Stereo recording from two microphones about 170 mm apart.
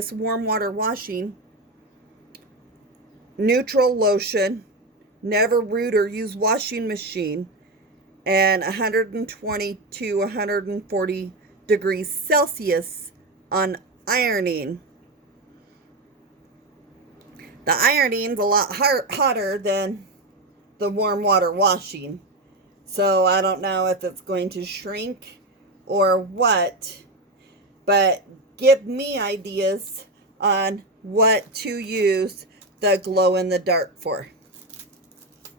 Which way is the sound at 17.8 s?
60° right (ahead or behind).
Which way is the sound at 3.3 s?
70° right (ahead or behind).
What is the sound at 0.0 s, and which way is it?
Speech, 65° right (ahead or behind).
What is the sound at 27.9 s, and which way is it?
A woman's voice, 70° right (ahead or behind).